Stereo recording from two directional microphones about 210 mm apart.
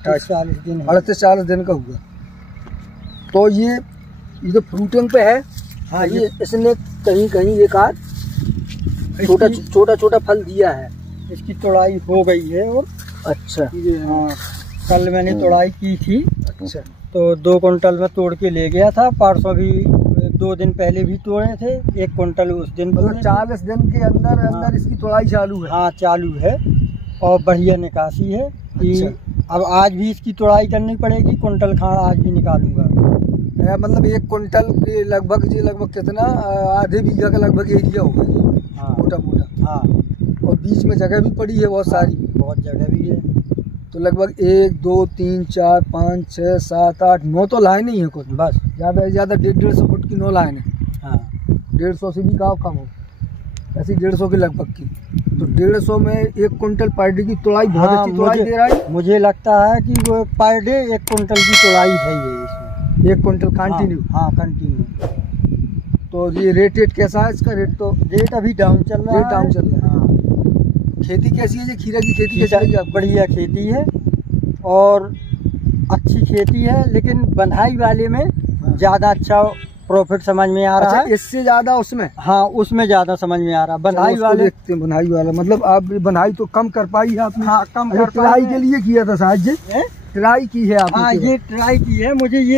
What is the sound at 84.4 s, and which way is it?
Speech, 20° left (ahead or behind).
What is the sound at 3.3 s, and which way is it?
Speech, 15° left (ahead or behind).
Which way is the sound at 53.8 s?
15° left (ahead or behind).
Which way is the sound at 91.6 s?
40° left (ahead or behind).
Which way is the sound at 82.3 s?
10° right (ahead or behind).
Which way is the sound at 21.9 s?
35° right (ahead or behind).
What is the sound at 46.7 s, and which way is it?
Speech, 20° left (ahead or behind).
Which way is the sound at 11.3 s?
40° right (ahead or behind).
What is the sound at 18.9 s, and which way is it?
Speech, 10° right (ahead or behind).